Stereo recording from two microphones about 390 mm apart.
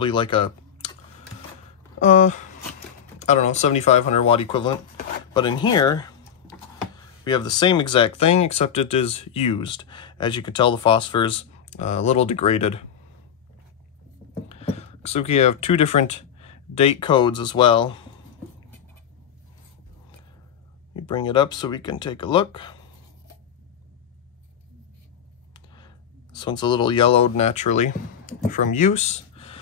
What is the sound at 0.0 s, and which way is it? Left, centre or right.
Speech, centre.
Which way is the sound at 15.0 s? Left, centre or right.
Centre.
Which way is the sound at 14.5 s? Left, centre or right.
Centre.